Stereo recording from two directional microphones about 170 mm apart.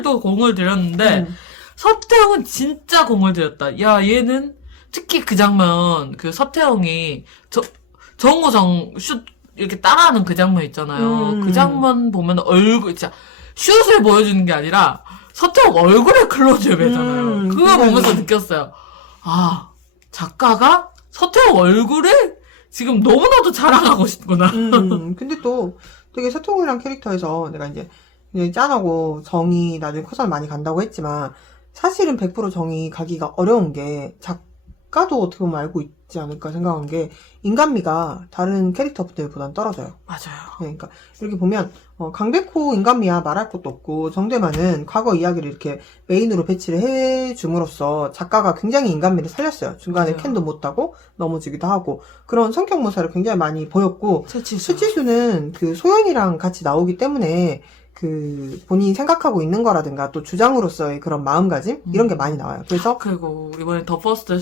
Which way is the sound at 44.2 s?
25° right (ahead or behind).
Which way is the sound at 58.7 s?
30° right (ahead or behind).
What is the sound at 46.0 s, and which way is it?
Speech, 25° right (ahead or behind).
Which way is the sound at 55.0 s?
30° right (ahead or behind).